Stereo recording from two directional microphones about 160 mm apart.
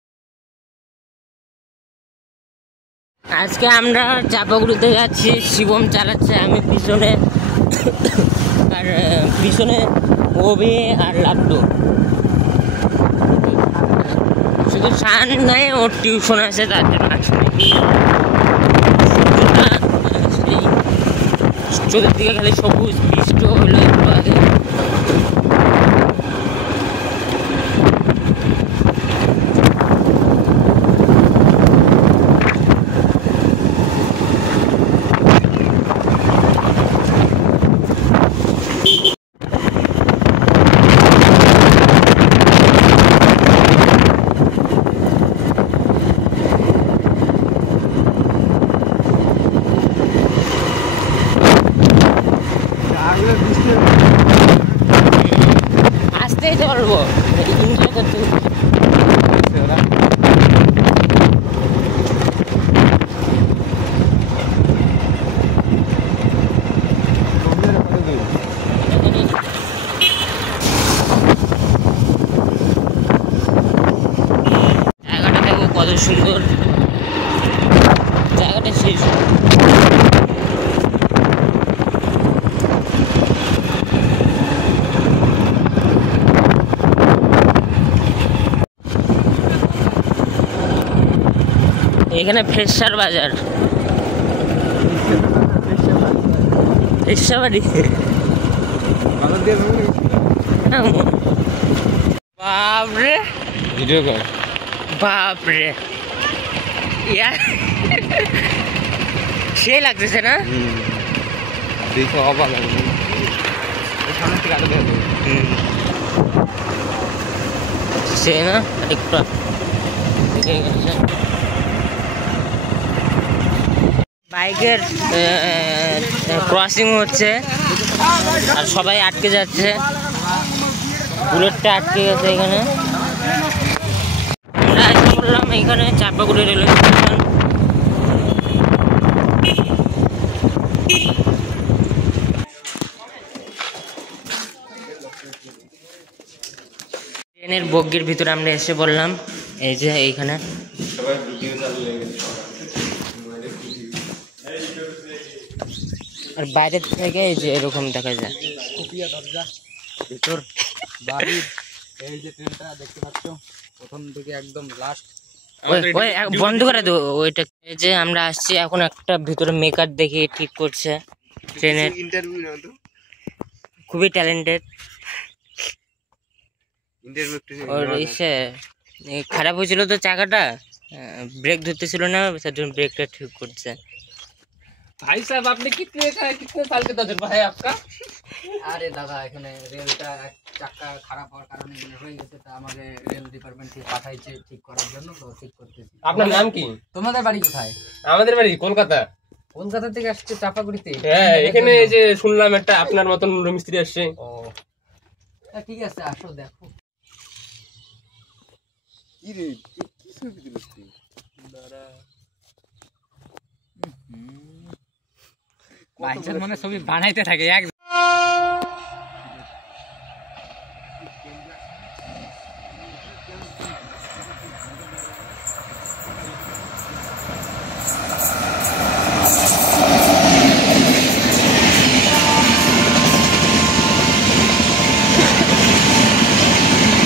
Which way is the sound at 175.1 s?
10° right (ahead or behind).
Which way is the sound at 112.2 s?
30° left (ahead or behind).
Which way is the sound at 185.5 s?
25° left (ahead or behind).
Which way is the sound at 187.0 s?
10° left (ahead or behind).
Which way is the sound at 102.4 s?
Centre (ahead or behind).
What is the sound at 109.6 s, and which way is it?
Speech, 10° left (ahead or behind).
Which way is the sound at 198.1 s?
65° left (ahead or behind).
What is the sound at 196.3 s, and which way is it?
Speech, 20° left (ahead or behind).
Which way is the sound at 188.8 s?
Centre (ahead or behind).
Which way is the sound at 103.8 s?
90° left.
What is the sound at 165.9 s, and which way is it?
Speech, 10° left (ahead or behind).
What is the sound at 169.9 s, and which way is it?
Speech, 70° right (ahead or behind).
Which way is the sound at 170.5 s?
5° right (ahead or behind).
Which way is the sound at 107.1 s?
10° left (ahead or behind).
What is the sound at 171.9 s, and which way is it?
Speech, 15° left (ahead or behind).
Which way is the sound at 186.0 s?
35° left (ahead or behind).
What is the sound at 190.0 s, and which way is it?
Speech, 5° left (ahead or behind).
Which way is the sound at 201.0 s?
55° left (ahead or behind).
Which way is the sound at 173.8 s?
15° right (ahead or behind).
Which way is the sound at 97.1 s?
15° right (ahead or behind).